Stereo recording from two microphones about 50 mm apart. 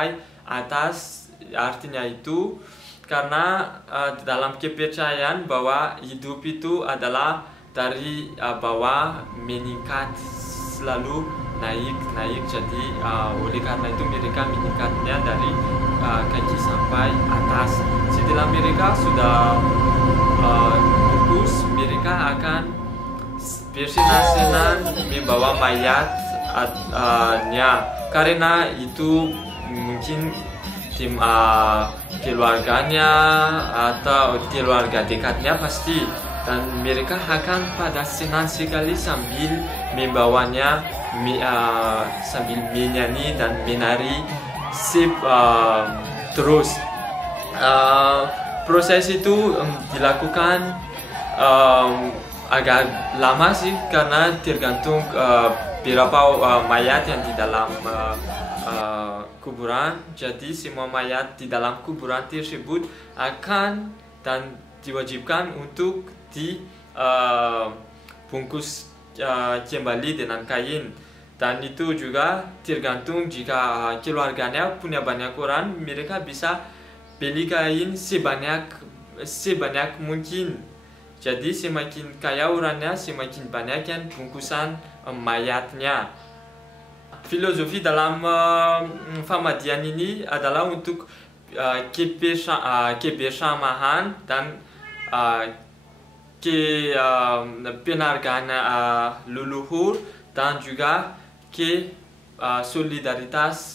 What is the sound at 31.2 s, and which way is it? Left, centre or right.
Speech, centre.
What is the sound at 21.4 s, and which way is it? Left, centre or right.
Music, centre.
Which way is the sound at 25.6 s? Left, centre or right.
Centre.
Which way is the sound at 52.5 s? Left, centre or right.
Centre.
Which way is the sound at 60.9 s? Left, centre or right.
Centre.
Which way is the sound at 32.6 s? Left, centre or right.
Centre.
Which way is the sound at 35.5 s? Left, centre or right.
Centre.